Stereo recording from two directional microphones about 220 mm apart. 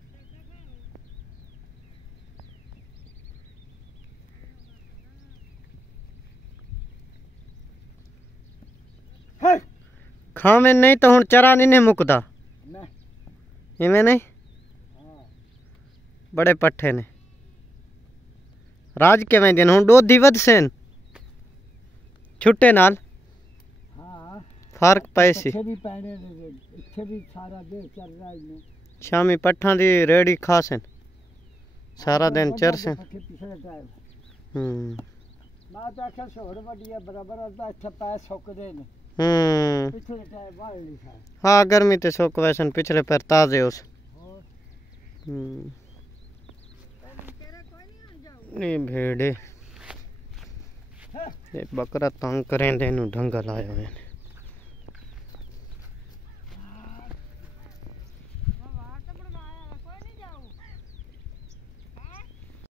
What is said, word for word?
खावे नहीं तो हुण चरा नहीं मुकदा इवें नहीं बड़े पट्ठे ने राज किवें दिन हुण डोधी वध सेन छुट्टे नाल फर्क पए सी शामी पट्ठा दी रेड़ी खासन सारा दिन चरसन हम्म हाँ गर्मी ते सुक वैसन पिछले पैर ताजे उस नहीं भेड़े ये बकरा तंग करें दे नु ढंग लाया है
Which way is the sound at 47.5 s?
15° left (ahead or behind).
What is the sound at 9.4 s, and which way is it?
Dog, 35° left (ahead or behind).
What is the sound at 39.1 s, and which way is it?
Speech, 20° left (ahead or behind).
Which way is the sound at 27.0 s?
10° left (ahead or behind).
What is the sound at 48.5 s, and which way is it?
Speech, 5° left (ahead or behind).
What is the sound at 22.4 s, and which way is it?
Speech, 5° left (ahead or behind).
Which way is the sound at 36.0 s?
25° left (ahead or behind).